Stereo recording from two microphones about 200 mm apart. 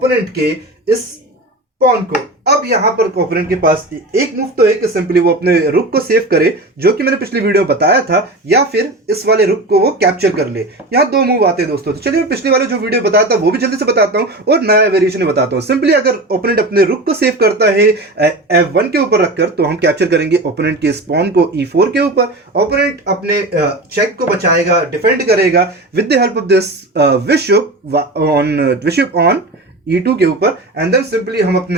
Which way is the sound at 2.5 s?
55° right (ahead or behind).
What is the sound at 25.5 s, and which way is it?
Speech, 55° right (ahead or behind).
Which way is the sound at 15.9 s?
55° right (ahead or behind).